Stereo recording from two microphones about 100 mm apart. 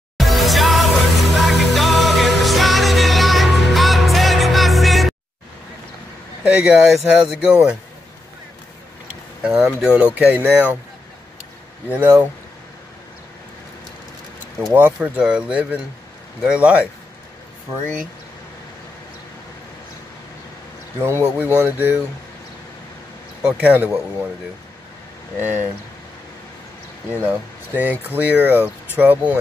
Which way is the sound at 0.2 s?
Centre (ahead or behind).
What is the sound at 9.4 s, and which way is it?
Speech, 10° right (ahead or behind).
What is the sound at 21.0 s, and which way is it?
Speech, 30° right (ahead or behind).